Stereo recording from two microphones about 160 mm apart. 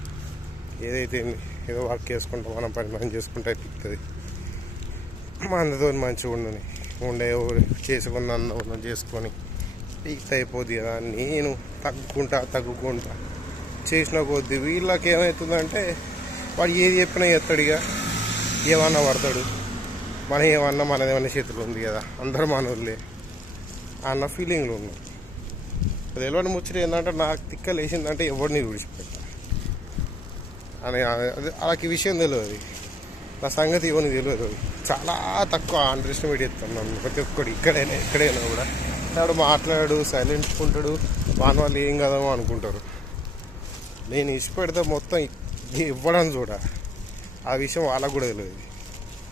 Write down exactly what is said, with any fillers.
ఏదైతే ఏదో వర్క్ చేసుకుంటాం, మనం పని మనం చేసుకుంటే అయిపోతుంది. మనతో మంచిగా ఉండని ఉండే చేసుకున్న అన్న చేసుకొని పీక్స్ అయిపోద్ది కదా. నేను తగ్గుకుంటా తగ్గుకుంటా చేసిన కొద్ది వీళ్ళకి ఏమవుతుందంటే వాడు ఏది చెప్పినా చేస్తాడు, ఇక ఏమన్నా పడతాడు. మనం ఏమన్నా మనదేమన్నా చేతులు ఉంది కదా, అందరూ మనోళ్ళే అన్న ఫీలింగ్లు ఉన్నాం. అది తెలియని ముచ్చట ఏంటంటే నాకు తిక్కలు వేసిందంటే ఎవరిని విడిచిపెట్టా అని వాళ్ళకి విషయం తెలియదు, నా సంగతి ఇవన్నీ తెలియదు. చాలా తక్కువ అండర్ ఎస్టిమేట్ చేస్తాను నన్ను ప్రతి ఒక్కడు, ఇక్కడైనా ఎక్కడైనా కూడా. వాడు మాట్లాడు సైలెంట్ ఉంటాడు, వాని వాళ్ళు ఏం కదమో అనుకుంటారు. నేను ఇష్టపెడితే మొత్తం ఇవ్వడం చూడ, ఆ విషయం వాళ్ళకు కూడా తెలియదు.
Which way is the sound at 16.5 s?
20° left (ahead or behind).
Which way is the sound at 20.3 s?
15° left (ahead or behind).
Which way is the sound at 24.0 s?
15° left (ahead or behind).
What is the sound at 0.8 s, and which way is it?
Speech, 15° left (ahead or behind).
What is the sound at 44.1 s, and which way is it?
Speech, 20° left (ahead or behind).